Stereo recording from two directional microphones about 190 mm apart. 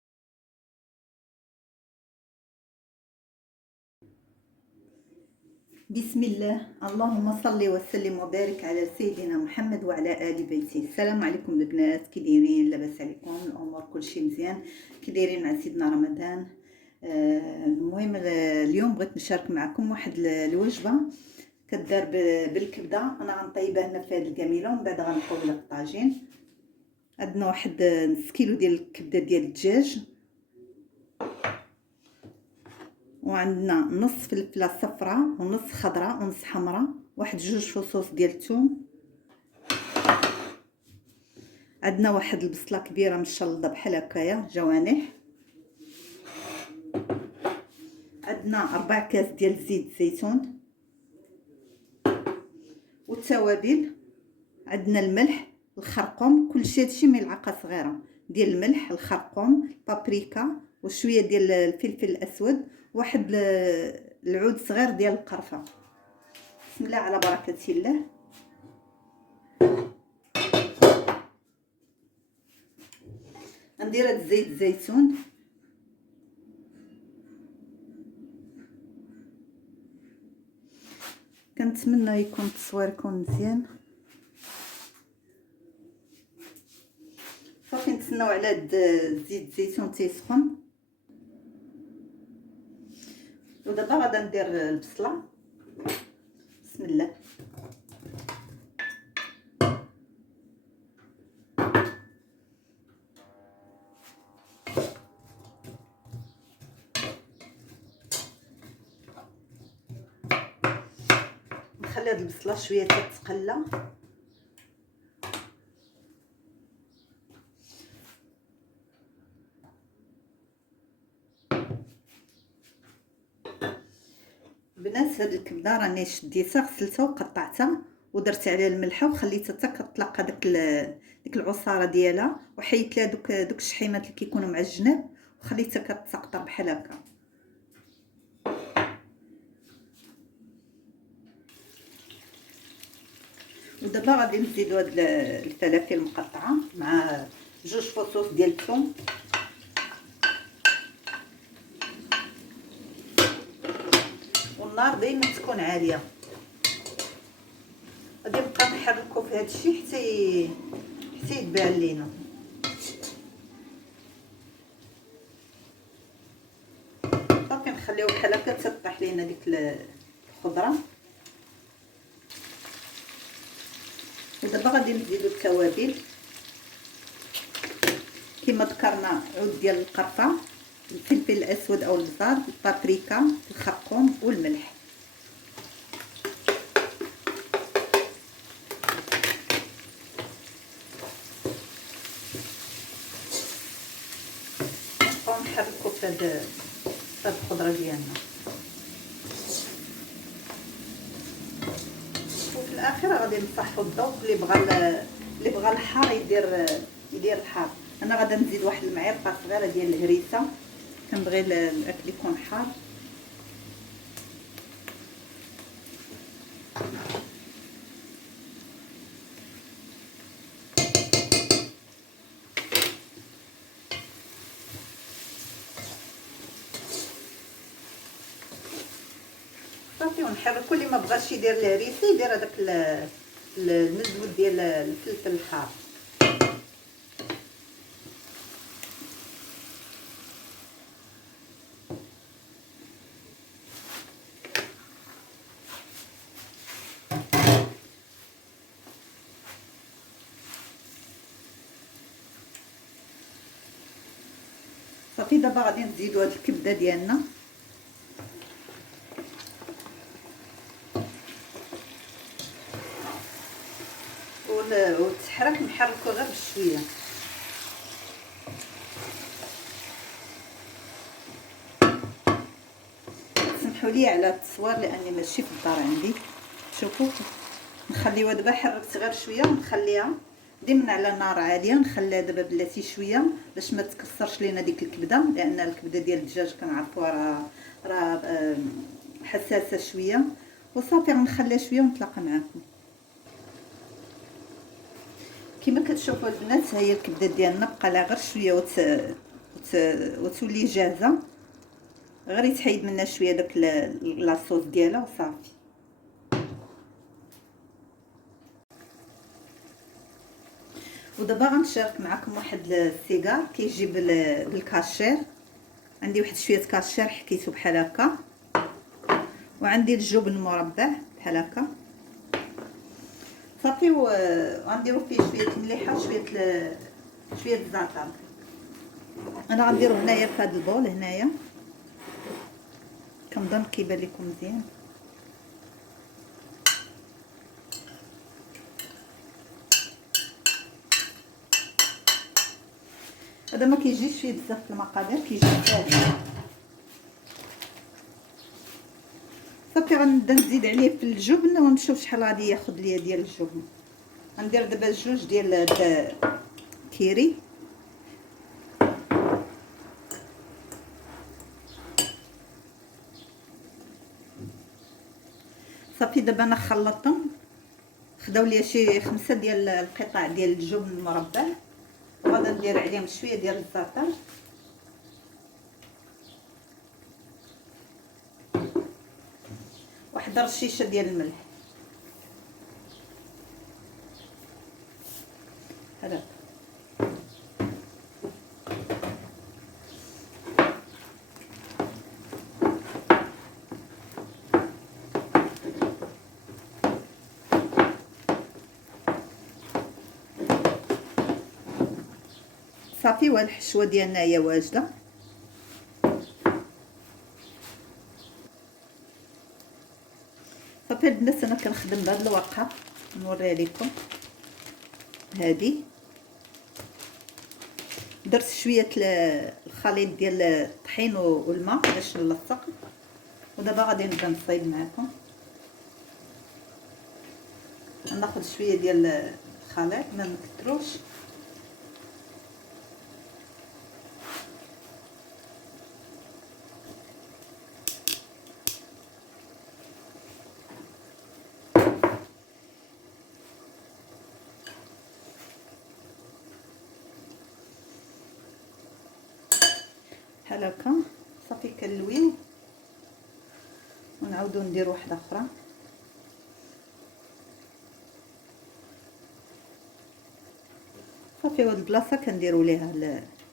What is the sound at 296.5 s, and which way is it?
Speech, 55° left (ahead or behind).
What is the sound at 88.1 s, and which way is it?
Speech, 45° left (ahead or behind).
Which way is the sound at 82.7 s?
15° left (ahead or behind).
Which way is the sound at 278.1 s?
55° left (ahead or behind).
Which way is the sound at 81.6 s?
55° left (ahead or behind).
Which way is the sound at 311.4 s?
55° left (ahead or behind).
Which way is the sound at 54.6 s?
45° left (ahead or behind).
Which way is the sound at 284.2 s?
60° left (ahead or behind).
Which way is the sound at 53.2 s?
60° left (ahead or behind).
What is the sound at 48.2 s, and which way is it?
Speech, 55° left (ahead or behind).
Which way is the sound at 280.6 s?
55° left (ahead or behind).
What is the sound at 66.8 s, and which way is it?
Speech, 55° left (ahead or behind).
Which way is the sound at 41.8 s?
55° left (ahead or behind).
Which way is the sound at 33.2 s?
55° left (ahead or behind).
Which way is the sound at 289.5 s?
60° left (ahead or behind).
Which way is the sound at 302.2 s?
60° left (ahead or behind).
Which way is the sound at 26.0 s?
60° left (ahead or behind).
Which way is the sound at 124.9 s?
60° left (ahead or behind).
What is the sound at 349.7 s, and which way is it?
Speech, 60° left (ahead or behind).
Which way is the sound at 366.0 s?
60° left (ahead or behind).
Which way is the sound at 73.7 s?
60° left (ahead or behind).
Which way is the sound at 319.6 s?
50° left (ahead or behind).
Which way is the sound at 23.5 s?
60° left (ahead or behind).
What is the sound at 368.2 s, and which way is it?
Speech, 55° left (ahead or behind).